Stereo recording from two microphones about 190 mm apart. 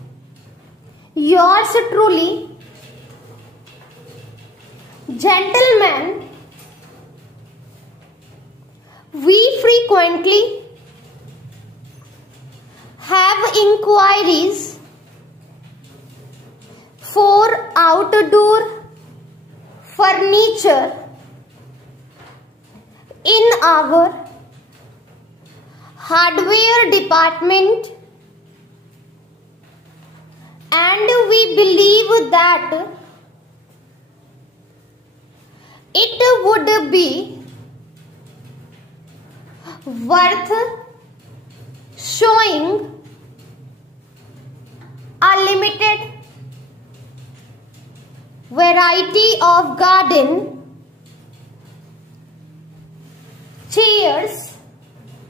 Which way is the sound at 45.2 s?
10° left (ahead or behind).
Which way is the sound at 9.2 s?
20° left (ahead or behind).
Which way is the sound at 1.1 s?
20° left (ahead or behind).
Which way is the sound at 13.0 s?
25° left (ahead or behind).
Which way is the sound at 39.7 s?
20° left (ahead or behind).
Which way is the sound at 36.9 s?
20° left (ahead or behind).